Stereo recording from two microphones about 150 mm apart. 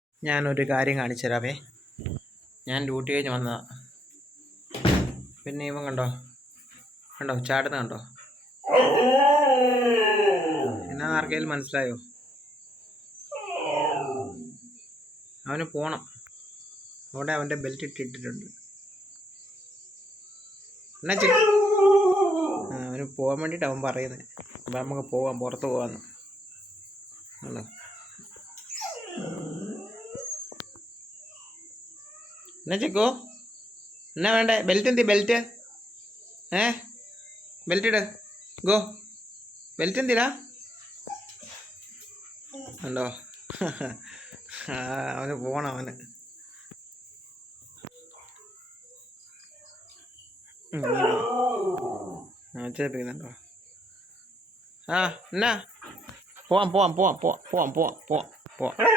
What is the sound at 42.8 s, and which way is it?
Speech, 10° right (ahead or behind).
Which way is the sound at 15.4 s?
5° right (ahead or behind).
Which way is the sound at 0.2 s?
10° right (ahead or behind).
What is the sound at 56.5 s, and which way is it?
Speech, 35° right (ahead or behind).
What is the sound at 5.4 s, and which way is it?
Speech, centre (ahead or behind).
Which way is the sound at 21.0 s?
10° right (ahead or behind).